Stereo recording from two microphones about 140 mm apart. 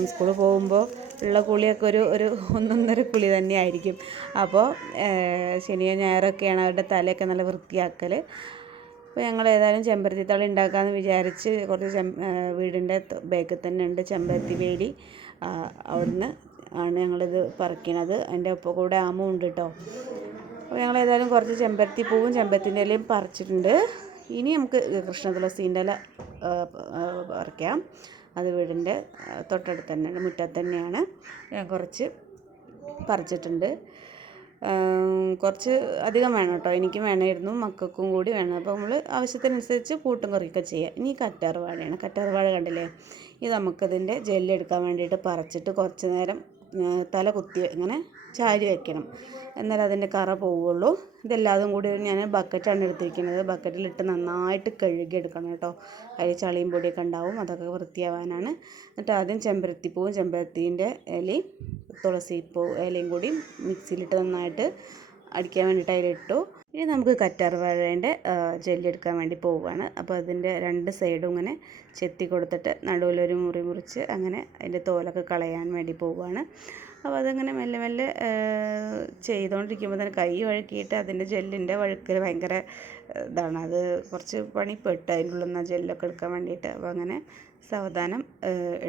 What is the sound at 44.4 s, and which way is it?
Speech, 35° right (ahead or behind).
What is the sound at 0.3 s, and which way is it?
Speech, 45° right (ahead or behind).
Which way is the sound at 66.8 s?
30° right (ahead or behind).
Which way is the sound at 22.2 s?
35° right (ahead or behind).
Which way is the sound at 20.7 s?
35° right (ahead or behind).